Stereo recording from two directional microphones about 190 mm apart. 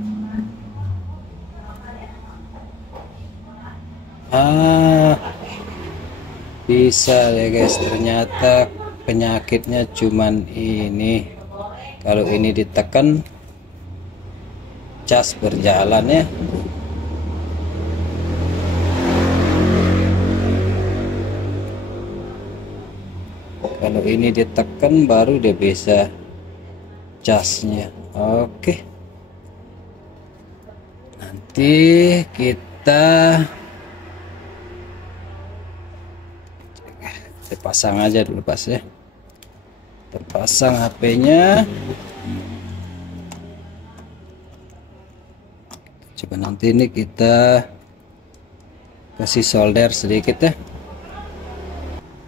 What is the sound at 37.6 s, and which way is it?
Speech, 45° left (ahead or behind).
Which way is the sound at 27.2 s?
45° left (ahead or behind).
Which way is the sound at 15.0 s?
45° left (ahead or behind).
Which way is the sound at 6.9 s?
45° left (ahead or behind).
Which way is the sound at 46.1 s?
55° left (ahead or behind).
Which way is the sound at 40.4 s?
45° left (ahead or behind).